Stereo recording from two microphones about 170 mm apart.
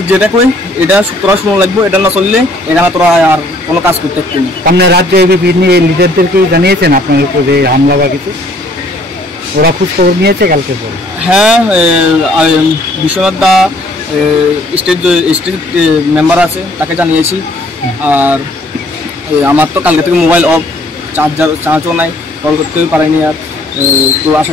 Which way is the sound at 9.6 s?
65° right (ahead or behind).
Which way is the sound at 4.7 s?
75° right (ahead or behind).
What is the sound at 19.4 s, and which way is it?
Speech, 10° right (ahead or behind).